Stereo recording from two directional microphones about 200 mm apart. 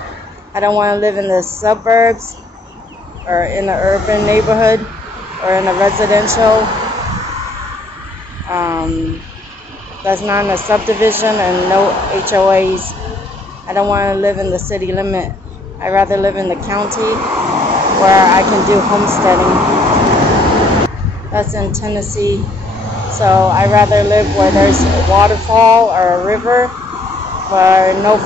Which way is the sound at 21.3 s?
15° right (ahead or behind).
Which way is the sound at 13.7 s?
15° right (ahead or behind).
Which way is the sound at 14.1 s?
10° right (ahead or behind).